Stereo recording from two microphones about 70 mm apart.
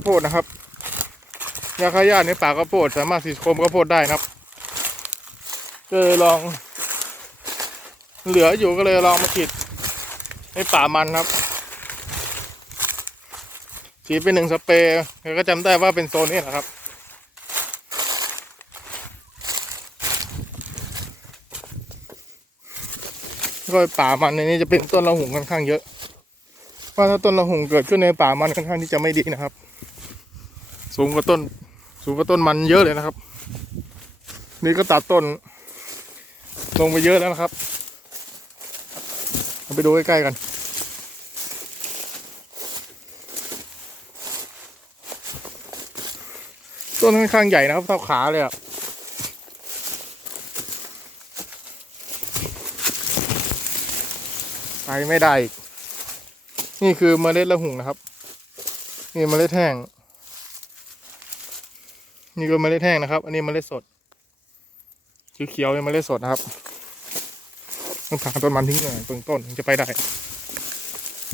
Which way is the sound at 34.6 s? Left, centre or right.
Right.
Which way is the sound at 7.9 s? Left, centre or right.
Centre.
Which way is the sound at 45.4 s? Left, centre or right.
Right.